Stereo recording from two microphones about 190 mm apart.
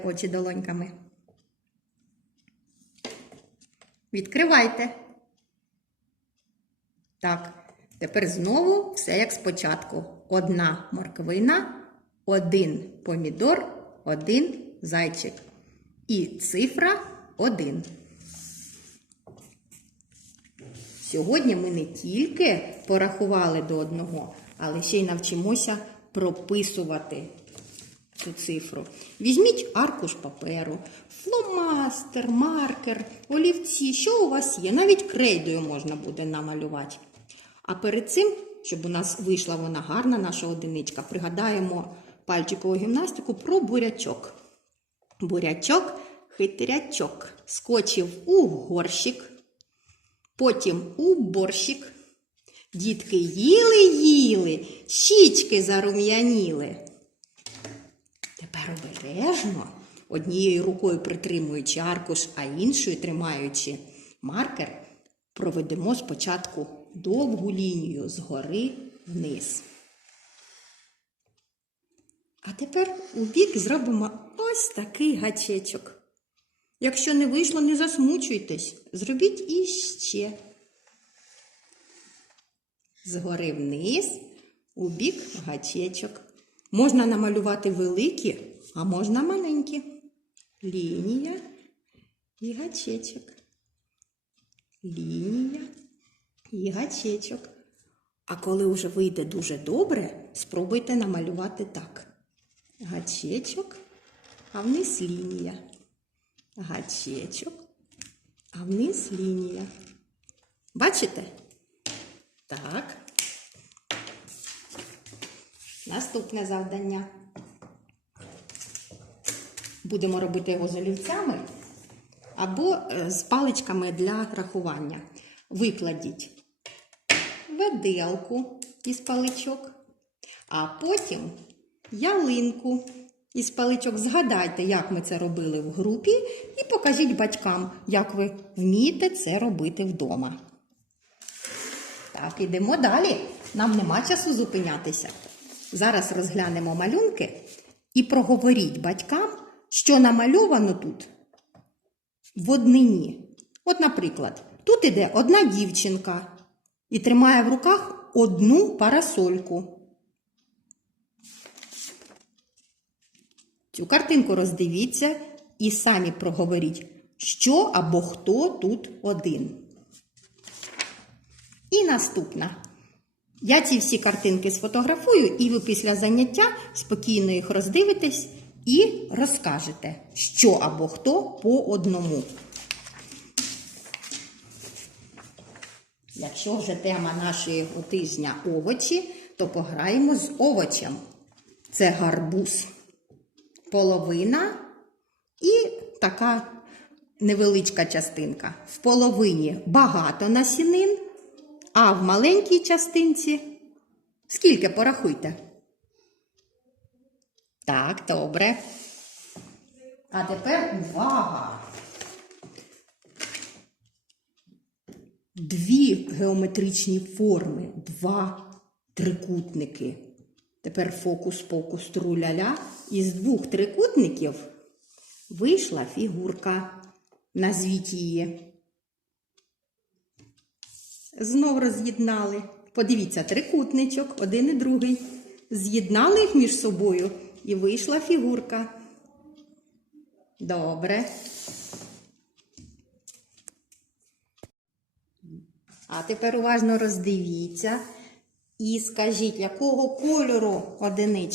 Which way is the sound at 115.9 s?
40° left (ahead or behind).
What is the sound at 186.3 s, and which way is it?
A woman's voice, 35° left (ahead or behind).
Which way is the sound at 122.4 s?
40° left (ahead or behind).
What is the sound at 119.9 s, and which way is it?
A woman's voice, 40° left (ahead or behind).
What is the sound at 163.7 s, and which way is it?
A woman's voice, 40° left (ahead or behind).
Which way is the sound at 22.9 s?
45° left (ahead or behind).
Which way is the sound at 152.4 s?
40° left (ahead or behind).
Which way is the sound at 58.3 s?
35° left (ahead or behind).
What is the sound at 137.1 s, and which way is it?
A woman's voice, 45° left (ahead or behind).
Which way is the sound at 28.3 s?
45° left (ahead or behind).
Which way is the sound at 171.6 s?
45° left (ahead or behind).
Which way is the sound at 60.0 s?
35° left (ahead or behind).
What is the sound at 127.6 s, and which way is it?
A woman's voice, 45° left (ahead or behind).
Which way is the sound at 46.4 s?
30° left (ahead or behind).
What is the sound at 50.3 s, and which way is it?
Speech, 35° left (ahead or behind).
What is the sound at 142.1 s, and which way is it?
A woman's voice, 45° left (ahead or behind).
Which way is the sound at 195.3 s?
40° left (ahead or behind).